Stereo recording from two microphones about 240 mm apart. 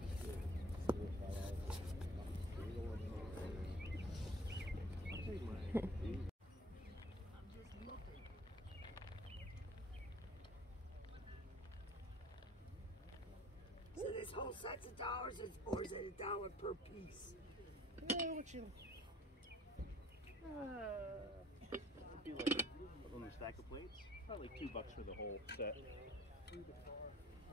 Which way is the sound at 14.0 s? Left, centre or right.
Left.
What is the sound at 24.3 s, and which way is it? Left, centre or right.
Speech, left.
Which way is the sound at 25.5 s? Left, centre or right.
Left.